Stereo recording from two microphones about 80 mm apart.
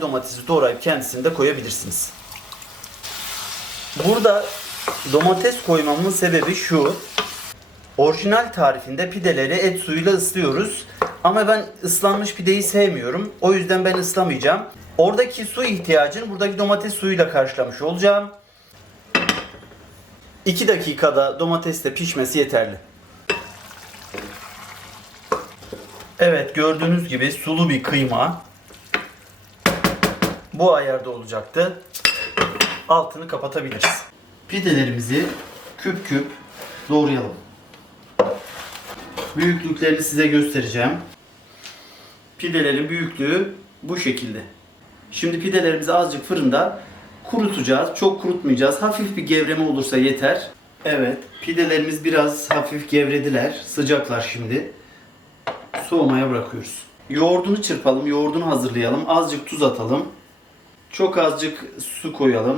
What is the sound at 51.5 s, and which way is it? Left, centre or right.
Speech, centre.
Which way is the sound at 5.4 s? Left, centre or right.
Right.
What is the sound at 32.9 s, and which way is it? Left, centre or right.
Speech, right.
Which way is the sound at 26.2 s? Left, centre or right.
Right.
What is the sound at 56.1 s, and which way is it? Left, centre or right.
Speech, centre.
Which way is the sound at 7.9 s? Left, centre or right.
Right.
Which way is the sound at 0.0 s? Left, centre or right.
Right.